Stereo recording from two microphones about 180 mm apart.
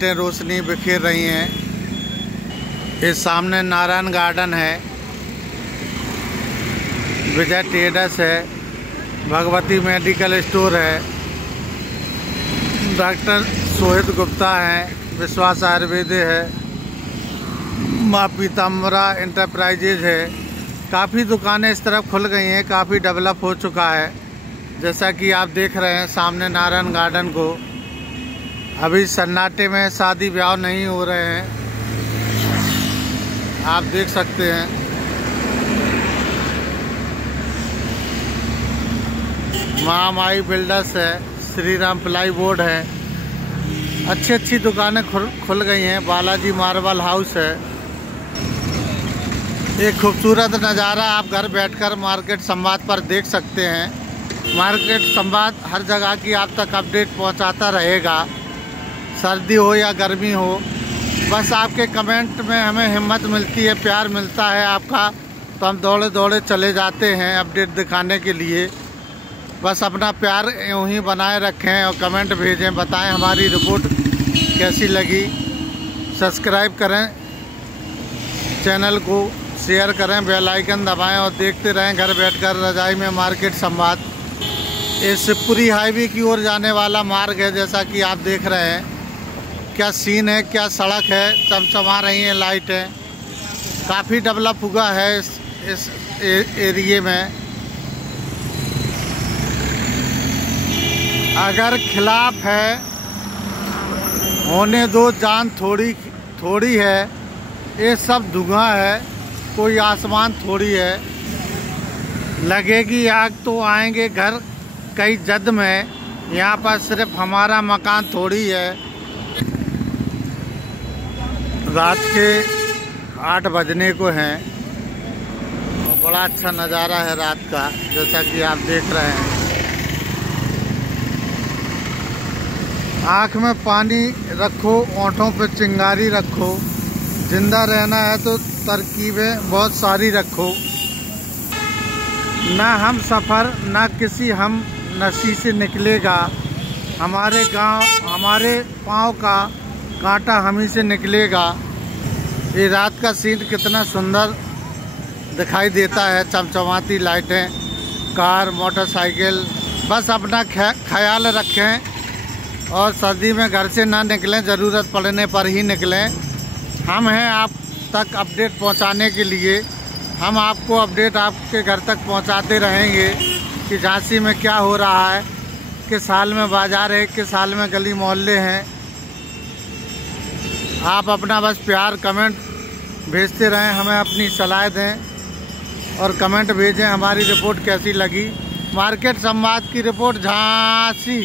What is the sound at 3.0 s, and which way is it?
A man's voice, centre (ahead or behind).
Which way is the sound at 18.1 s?
15° right (ahead or behind).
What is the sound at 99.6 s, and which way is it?
Vehicle, 70° right (ahead or behind).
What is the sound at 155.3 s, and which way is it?
Speech, 5° right (ahead or behind).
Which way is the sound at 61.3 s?
5° right (ahead or behind).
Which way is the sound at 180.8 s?
5° right (ahead or behind).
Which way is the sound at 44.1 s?
10° right (ahead or behind).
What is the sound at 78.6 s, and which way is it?
Speech, 5° right (ahead or behind).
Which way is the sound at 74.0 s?
65° right (ahead or behind).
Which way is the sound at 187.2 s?
5° left (ahead or behind).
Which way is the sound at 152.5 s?
5° right (ahead or behind).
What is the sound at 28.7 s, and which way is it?
Speech, 15° right (ahead or behind).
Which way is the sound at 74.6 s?
5° right (ahead or behind).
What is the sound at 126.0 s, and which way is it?
Speech, 10° right (ahead or behind).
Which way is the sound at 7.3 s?
10° right (ahead or behind).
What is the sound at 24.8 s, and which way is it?
Speech, 10° right (ahead or behind).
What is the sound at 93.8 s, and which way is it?
Speech, 5° right (ahead or behind).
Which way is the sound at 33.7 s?
Centre (ahead or behind).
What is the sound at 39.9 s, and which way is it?
Speech, 10° right (ahead or behind).